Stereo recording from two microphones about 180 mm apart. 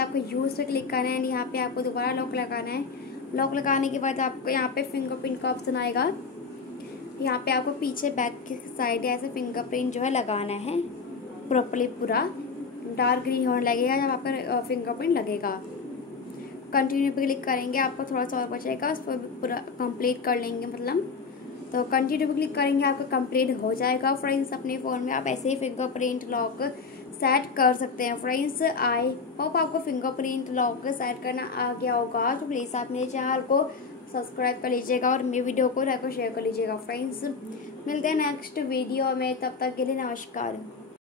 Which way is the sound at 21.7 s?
55° left (ahead or behind).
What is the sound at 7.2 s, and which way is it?
A woman's voice, 60° left (ahead or behind).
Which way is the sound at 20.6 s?
60° left (ahead or behind).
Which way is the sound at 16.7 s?
50° left (ahead or behind).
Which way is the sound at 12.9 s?
65° left (ahead or behind).